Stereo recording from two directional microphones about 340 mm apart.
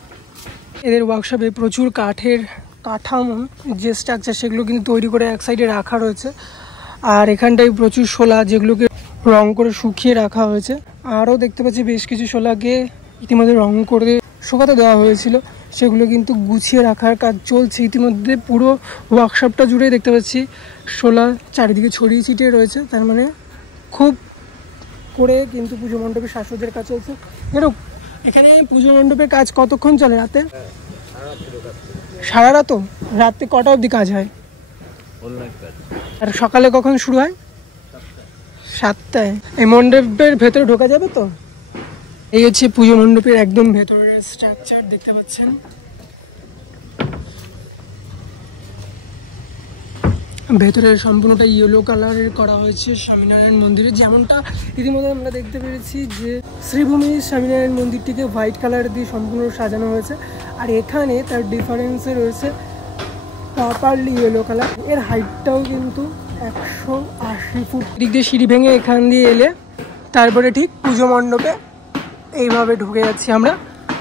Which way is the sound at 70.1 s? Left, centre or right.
Centre.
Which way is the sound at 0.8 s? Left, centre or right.
Centre.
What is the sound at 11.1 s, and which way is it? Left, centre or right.
Speech, centre.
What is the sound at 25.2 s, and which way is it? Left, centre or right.
Speech, centre.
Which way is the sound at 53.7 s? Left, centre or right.
Centre.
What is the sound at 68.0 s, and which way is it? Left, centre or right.
Speech, centre.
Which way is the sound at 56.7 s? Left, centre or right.
Centre.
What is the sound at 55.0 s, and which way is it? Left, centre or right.
A woman's voice, centre.